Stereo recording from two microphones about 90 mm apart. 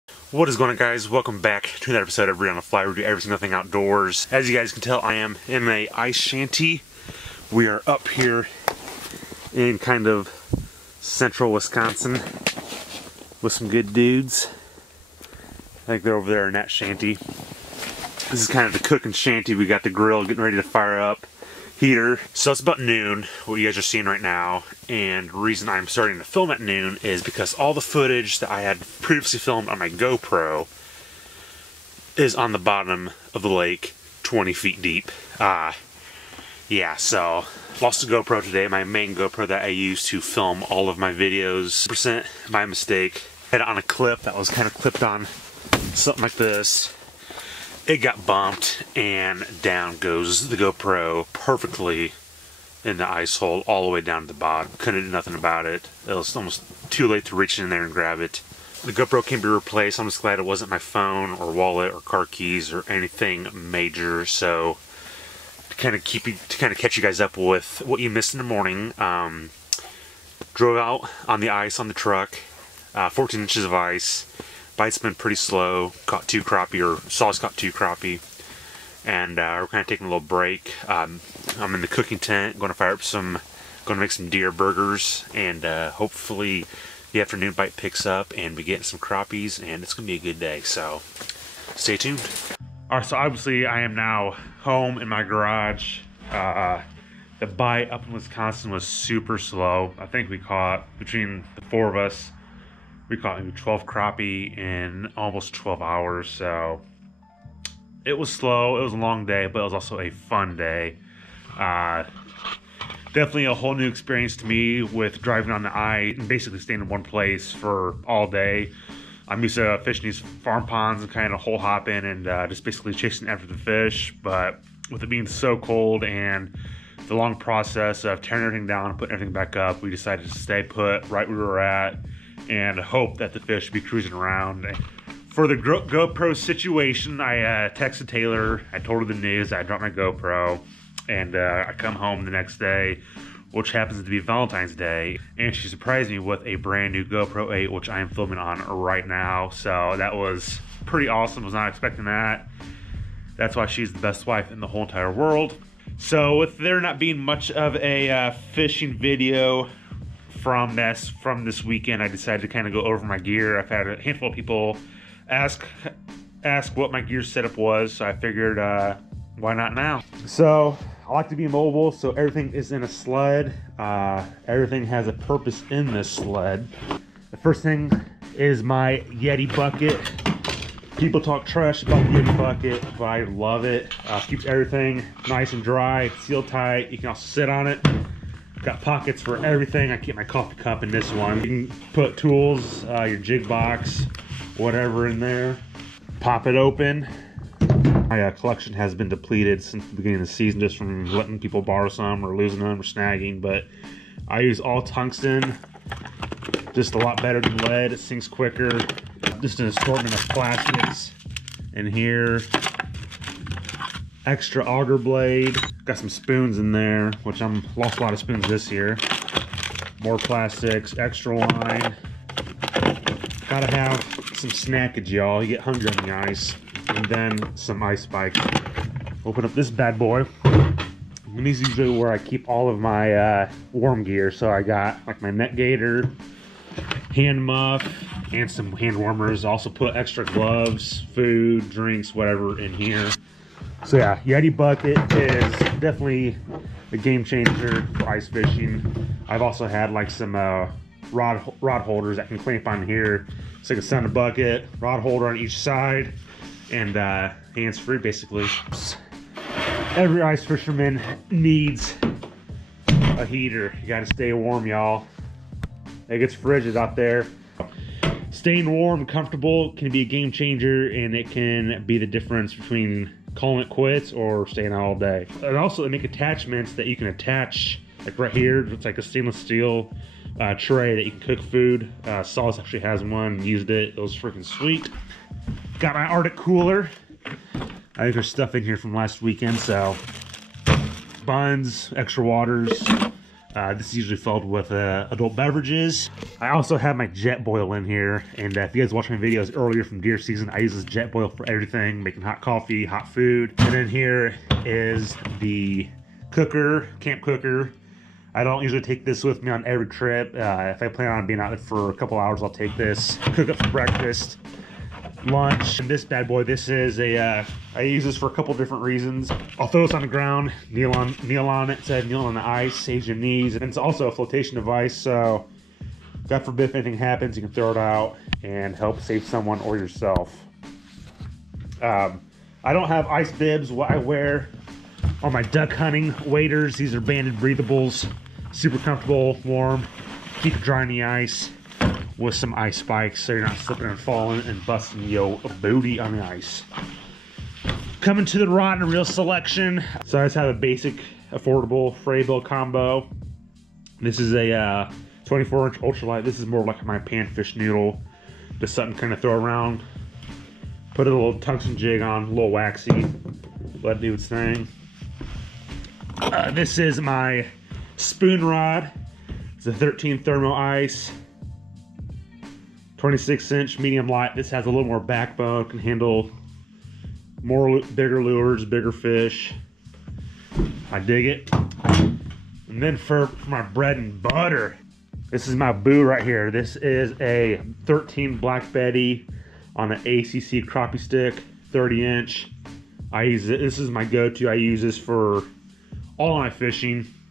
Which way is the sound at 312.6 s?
15° left (ahead or behind).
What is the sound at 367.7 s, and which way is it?
Music, 15° left (ahead or behind).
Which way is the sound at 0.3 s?
Centre (ahead or behind).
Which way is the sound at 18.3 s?
Centre (ahead or behind).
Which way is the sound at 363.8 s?
15° left (ahead or behind).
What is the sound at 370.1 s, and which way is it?
Speech, 15° left (ahead or behind).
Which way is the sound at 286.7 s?
15° left (ahead or behind).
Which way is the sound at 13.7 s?
30° right (ahead or behind).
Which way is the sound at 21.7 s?
5° left (ahead or behind).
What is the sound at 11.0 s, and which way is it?
Speech, 15° left (ahead or behind).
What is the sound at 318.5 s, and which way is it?
Speech, centre (ahead or behind).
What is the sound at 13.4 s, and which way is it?
Speech, 20° right (ahead or behind).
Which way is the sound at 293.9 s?
30° left (ahead or behind).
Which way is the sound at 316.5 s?
30° left (ahead or behind).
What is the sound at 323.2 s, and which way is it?
Speech, 25° left (ahead or behind).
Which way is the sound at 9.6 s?
Centre (ahead or behind).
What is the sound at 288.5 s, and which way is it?
Speech, 15° left (ahead or behind).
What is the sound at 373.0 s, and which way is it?
Speech, 20° left (ahead or behind).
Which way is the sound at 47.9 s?
5° left (ahead or behind).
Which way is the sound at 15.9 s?
35° left (ahead or behind).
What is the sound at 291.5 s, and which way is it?
Speech, 25° left (ahead or behind).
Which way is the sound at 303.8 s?
15° left (ahead or behind).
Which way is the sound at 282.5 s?
80° right.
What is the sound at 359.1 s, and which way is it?
Speech, 15° left (ahead or behind).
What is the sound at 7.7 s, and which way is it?
Speech, 85° right.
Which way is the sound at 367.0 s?
Centre (ahead or behind).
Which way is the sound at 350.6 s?
25° left (ahead or behind).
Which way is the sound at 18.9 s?
15° right (ahead or behind).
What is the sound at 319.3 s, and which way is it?
Speech, 15° left (ahead or behind).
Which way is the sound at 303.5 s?
15° left (ahead or behind).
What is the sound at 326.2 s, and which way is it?
Speech, 35° left (ahead or behind).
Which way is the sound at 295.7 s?
30° left (ahead or behind).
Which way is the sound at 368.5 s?
15° left (ahead or behind).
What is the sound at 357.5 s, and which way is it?
Speech, centre (ahead or behind).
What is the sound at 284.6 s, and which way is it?
Speech, 25° left (ahead or behind).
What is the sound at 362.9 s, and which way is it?
Speech, centre (ahead or behind).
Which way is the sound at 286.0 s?
Centre (ahead or behind).